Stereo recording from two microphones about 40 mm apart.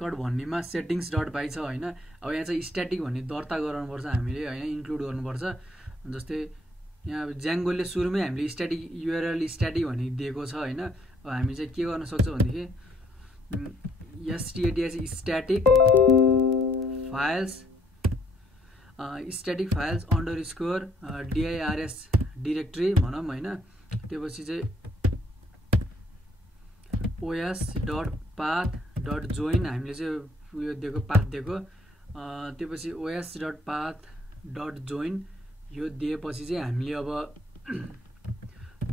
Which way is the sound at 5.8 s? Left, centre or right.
Centre.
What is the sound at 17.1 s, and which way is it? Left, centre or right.
Speech, centre.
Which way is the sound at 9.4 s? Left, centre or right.
Centre.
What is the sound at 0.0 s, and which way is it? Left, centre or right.
Speech, centre.